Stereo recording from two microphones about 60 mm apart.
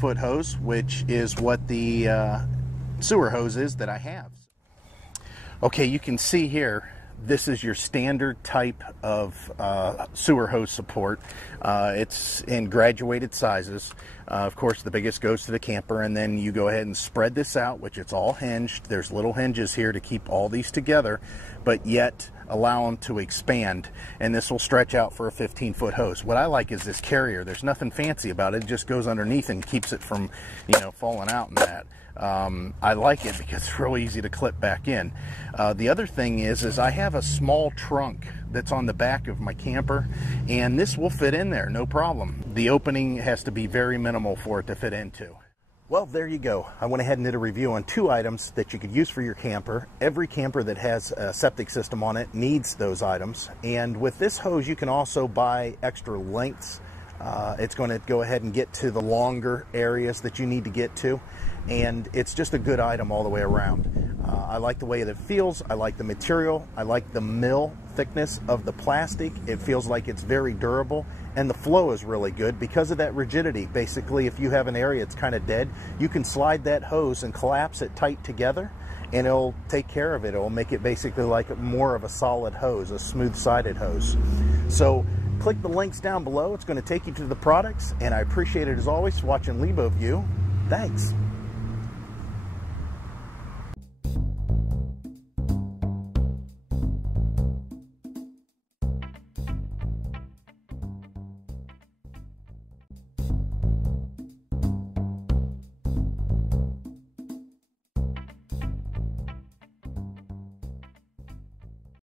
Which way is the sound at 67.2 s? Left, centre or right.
Left.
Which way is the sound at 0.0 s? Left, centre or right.
Centre.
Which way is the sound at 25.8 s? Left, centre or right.
Left.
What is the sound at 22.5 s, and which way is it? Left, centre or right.
Speech, left.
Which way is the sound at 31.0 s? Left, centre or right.
Left.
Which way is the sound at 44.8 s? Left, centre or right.
Left.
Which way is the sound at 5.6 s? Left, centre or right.
Left.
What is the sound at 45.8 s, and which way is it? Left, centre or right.
Speech, left.